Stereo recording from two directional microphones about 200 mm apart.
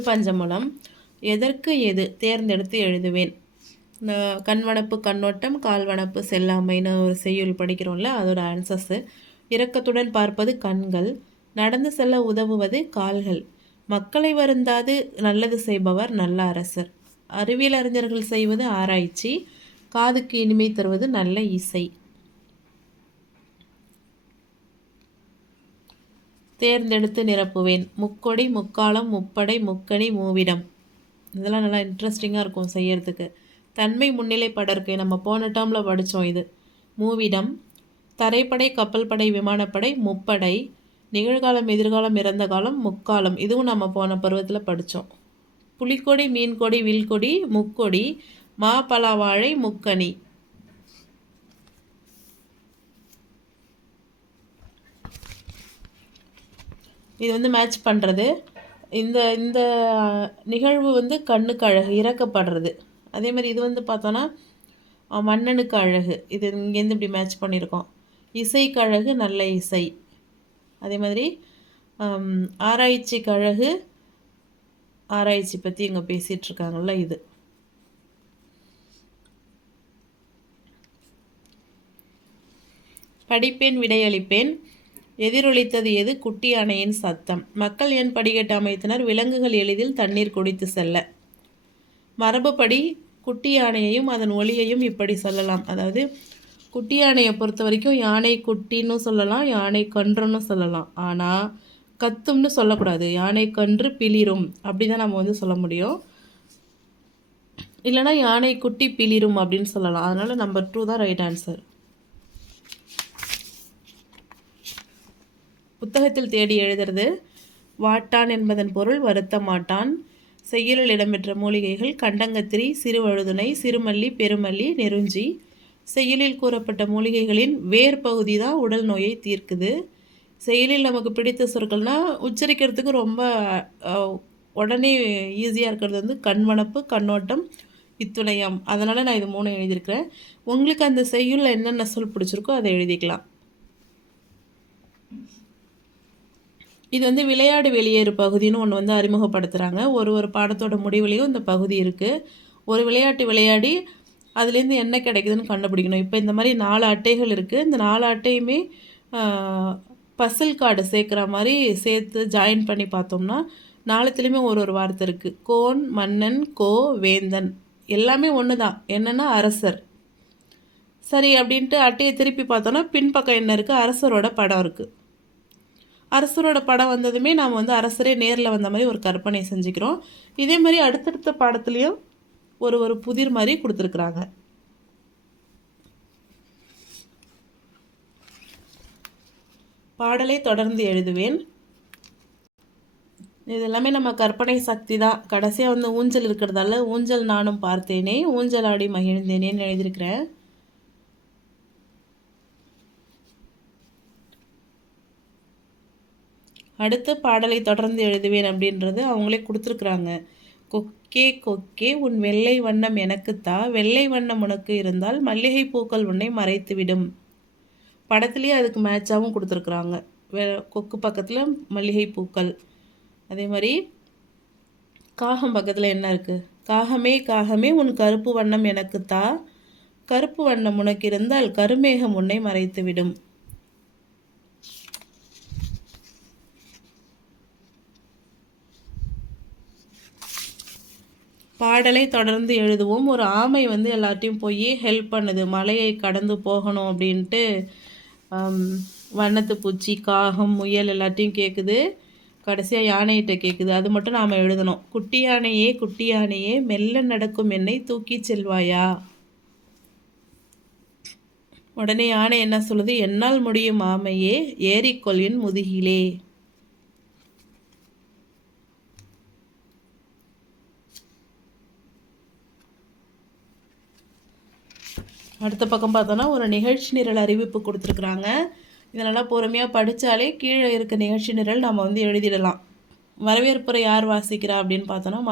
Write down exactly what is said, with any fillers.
பஞ்சமலம் எதற்கு எது தேர்ந்தெடுத்து எழுதுவேன். இந்த கண்வனப்பு கண்ணோட்டம் கால்வனப்பு செல்லாமைன்னு ஒரு செய்யுள் படிக்கிறோம்ல, அதோட ஆன்சர்ஸு. இரக்கத்துடன் பார்ப்பது கண்கள், நடந்து செல்ல உதவுவது கால்கள், மக்களை வருந்தாது நல்லது செய்பவர் நல்ல அரசர், அறிவியல் அறிஞர்கள் செய்வது ஆராய்ச்சி, காதுக்கு இனிமை தருவது நல்ல இசை. தேர்ந்தெடுத்து நிரப்புவேன். முக்கொடி முக்காலம் முப்படை முக்கணி மூவிடம். இதெல்லாம் நல்லா இன்ட்ரெஸ்டிங்காக இருக்கும் செய்யறதுக்கு. தன்மை முன்னிலை படர்க்கை நம்ம போன டேர்மில் படித்தோம். இது மூவிடம், தரைப்படை கப்பல் படை விமானப்படை முப்படை, நிகழ்காலம் எதிர்காலம் இறந்த காலம் முக்காலம். இதுவும் நம்ம போன பருவத்தில் படித்தோம். புலிக்கொடி மீன்கொடி வில்கொடி முக்கொடி, மா பலா வாழை முக்கணி. இது வந்து மேட்ச் பண்ணுறது. இந்த இந்த நிகழ்வு வந்து கண்ணுக்கு அழகு, இறக்கப்படுறது. அதே மாதிரி இது வந்து பார்த்தோன்னா மன்னனுக்கு அழகு. இது இங்கேருந்து இப்படி மேட்ச் பண்ணியிருக்கோம். இசைக்கு அழகு நல்ல இசை. அதே மாதிரி ஆராய்ச்சிக்கு அழகு, ஆராய்ச்சி பற்றி இங்கே பேசிகிட்ருக்காங்கள்ல இது. படிப்பேன் விடையளிப்பேன். எதிரொலித்தது எது? குட்டி யானையின் சத்தம். மக்கள் என் படிக்கட்டு அமைத்தனர், விலங்குகள் எளிதில் தண்ணீர் குடித்து செல்ல. மரபுப்படி குட்டி யானையையும் அதன் ஒலியையும் இப்படி சொல்லலாம். அதாவது குட்டி யானையை பொறுத்த வரைக்கும் யானை குட்டின்னு சொல்லலாம், யானை கன்றுன்னு சொல்லலாம். ஆனால் கத்தும்னு சொல்லக்கூடாது. யானை கன்று பிளிரும் அப்படி தான் நம்ம வந்து சொல்ல முடியும். இல்லைனா யானை குட்டி பிளிரும் அப்படின்னு சொல்லலாம். அதனால் நம்பர் டூ தான் ரைட் ஆன்சர். புத்தகத்தில் தேடி எழுதுறது. வாட்டான் என்பதன் பொருள் வருத்த மாட்டான். செய்யுளில் இடம்பெற்ற மூலிகைகள் கண்டங்கத்திரி, சிறுவழுதுணை, சிறுமல்லி, பெருமல்லி, நெருஞ்சி. செய்யுளில் கூறப்பட்ட மூலிகைகளின் வேர் பகுதி தான் உடல் நோயை தீர்க்குது. செய்யுளில் நமக்கு பிடித்த சொற்கள்னால் உச்சரிக்கிறதுக்கு ரொம்ப உடனே ஈஸியாக இருக்கிறது வந்து கண்வனப்பு கண்ணோட்டம் இத்துணையம். அதனால் நான் இது மூணு எழுதியிருக்கிறேன். உங்களுக்கு அந்த செய்யுளில் என்னென்ன சொல் பிடிச்சிருக்கோ அதை எழுதிக்கலாம். இது வந்து விளையாடு வெளியேறு பகுதின்னு ஒன்று வந்து அறிமுகப்படுத்துகிறாங்க. ஒரு ஒரு பாடத்தோட முடிவுலையும் இந்த பகுதி இருக்குது. ஒரு விளையாட்டு விளையாடி அதுலேருந்து என்ன கிடைக்குதுன்னு கண்டுபிடிக்கணும். இப்போ இந்த மாதிரி நாலு அட்டைகள் இருக்குது. இந்த நாலு அட்டையுமே பசில் கார்டு சேர்க்குற மாதிரி சேர்த்து ஜாயின் பண்ணி பார்த்தோம்னா நாலுத்துலேயுமே ஒரு ஒரு வார்த்தை இருக்குது. கோன், மன்னன், கோ, வேந்தன் எல்லாமே ஒன்று தான். என்னென்னா அரசர். சரி அப்படின்ட்டு அட்டையை திருப்பி பார்த்தோன்னா பின்பக்கம் என்ன இருக்குது? அரசரோட படம் இருக்குது. அரசரோட படம் வந்ததுமே நாம் வந்து அரசரே நேரில் வந்த மாதிரி ஒரு கற்பனை செஞ்சுக்கிறோம். இதே மாதிரி அடுத்தடுத்த பாடத்துலேயும் ஒரு ஒரு புதிர் மாதிரி கொடுத்துருக்குறாங்க. பாடலை தொடர்ந்து எழுதுவேன். இது எல்லாமே நம்ம கற்பனை சக்தி தான். கடைசியாக வந்து ஊஞ்சல் இருக்கிறதால ஊஞ்சல் நானும் பார்த்தேனே, ஊஞ்சல் ஆடி மகிழ்ந்தேனேன்னு எழுதியிருக்கிறேன். அடுத்து பாடலை தொடர்ந்து எழுதுவேன் அப்படின்றது அவங்களே கொடுத்துருக்குறாங்க. கொக்கே கொக்கே உன் வெள்ளை வண்ணம் எனக்குத்தா, வெள்ளை வண்ணம் உனக்கு இருந்தால் மல்லிகை பூக்கள் உன்னை மறைத்து விடும். படத்துலேயே அதுக்கு மேட்சாகவும் கொடுத்துருக்குறாங்க. வெ கொக்கு பக்கத்தில் மல்லிகை பூக்கள். அதே மாதிரி காகம் பக்கத்தில் என்ன இருக்குது? காகமே காகமே உன் கருப்பு வண்ணம் எனக்குத்தா, கருப்பு வண்ணம் உனக்கு இருந்தால் கருமேகம் உன்னை மறைத்து விடும். பாடலை தொடர்ந்து எழுதுவோம். ஒரு ஆமை வந்து எல்லாத்தையும் போய் ஹெல்ப் பண்ணுது. மலையை கடந்து போகணும் அப்படின்ட்டு வண்ணத்து பூச்சி, காகம், முயல் எல்லாத்தையும் கேட்குது. கடைசியாக யானைகிட்ட கேட்குது. அது மட்டும் நாம் எழுதணும். குட்டி யானையே குட்டி யானையே மெல்ல நடக்கும் என்னை தூக்கி செல்வாயா. உடனே யானை என்ன சொல்லுது? என்னால் முடியும் ஆமையே ஏறிக்கொள் என் முதுகிலே. அடுத்த பக்கம் பார்த்தோன்னா ஒரு நிகழ்ச்சி நிரல் அறிவிப்பு கொடுத்துருக்குறாங்க. இதெல்லாம் பொறுமையாக படித்தாலே கீழே இருக்க நிகழ்ச்சி நிரல் நம்ம வந்து எழுதிடலாம். வரவேற்புரை யார் வாசிக்கிறா அப்படின்னு பார்த்தோன்னா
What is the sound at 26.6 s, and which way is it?
Speech, 25° right (ahead or behind).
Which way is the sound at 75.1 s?
35° right (ahead or behind).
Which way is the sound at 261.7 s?
30° right (ahead or behind).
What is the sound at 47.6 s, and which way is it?
Speech, 30° right (ahead or behind).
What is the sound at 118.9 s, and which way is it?
A woman's voice, 40° right (ahead or behind).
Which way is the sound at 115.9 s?
30° right (ahead or behind).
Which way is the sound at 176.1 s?
25° right (ahead or behind).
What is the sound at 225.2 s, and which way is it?
A woman's voice, 25° right (ahead or behind).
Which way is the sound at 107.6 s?
25° right (ahead or behind).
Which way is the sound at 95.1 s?
35° right (ahead or behind).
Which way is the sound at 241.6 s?
40° right (ahead or behind).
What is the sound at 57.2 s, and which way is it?
Speech, 30° right (ahead or behind).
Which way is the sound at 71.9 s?
30° right (ahead or behind).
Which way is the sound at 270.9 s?
45° left (ahead or behind).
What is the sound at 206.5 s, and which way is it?
Speech, 30° right (ahead or behind).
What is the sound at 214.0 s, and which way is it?
A woman's voice, 35° right (ahead or behind).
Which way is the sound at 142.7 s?
30° right (ahead or behind).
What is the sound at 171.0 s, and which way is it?
A woman's voice, 25° right (ahead or behind).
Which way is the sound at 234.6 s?
30° left (ahead or behind).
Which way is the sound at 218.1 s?
30° right (ahead or behind).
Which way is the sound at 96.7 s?
25° right (ahead or behind).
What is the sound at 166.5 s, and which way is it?
A woman's voice, 25° right (ahead or behind).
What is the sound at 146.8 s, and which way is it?
Speech, 25° right (ahead or behind).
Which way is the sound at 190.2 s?
30° right (ahead or behind).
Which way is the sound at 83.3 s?
30° right (ahead or behind).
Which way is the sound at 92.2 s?
30° right (ahead or behind).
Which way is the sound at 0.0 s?
30° right (ahead or behind).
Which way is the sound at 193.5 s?
30° right (ahead or behind).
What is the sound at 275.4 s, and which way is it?
Speech, 25° right (ahead or behind).